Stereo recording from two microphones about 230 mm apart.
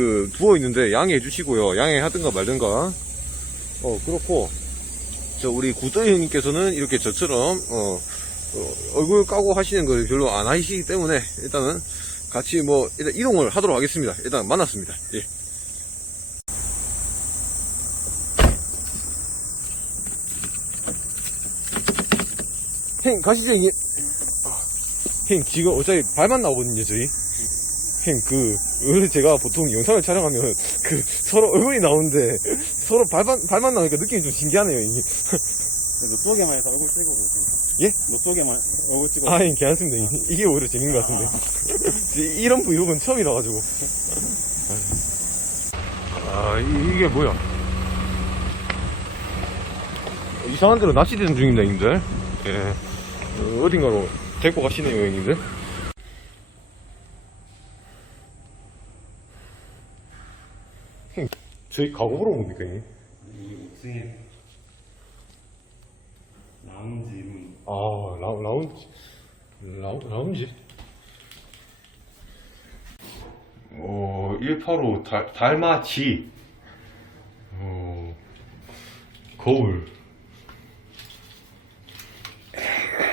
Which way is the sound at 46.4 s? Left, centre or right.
Centre.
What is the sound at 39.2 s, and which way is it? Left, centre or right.
Speech, centre.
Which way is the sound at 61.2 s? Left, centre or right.
Centre.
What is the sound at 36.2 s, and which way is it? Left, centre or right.
Speech, left.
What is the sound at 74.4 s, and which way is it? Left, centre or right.
Speech, centre.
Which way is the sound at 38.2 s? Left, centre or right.
Left.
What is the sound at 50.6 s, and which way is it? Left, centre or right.
Speech, centre.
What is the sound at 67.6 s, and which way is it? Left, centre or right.
A man's voice, centre.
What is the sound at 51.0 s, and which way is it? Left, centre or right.
Speech, centre.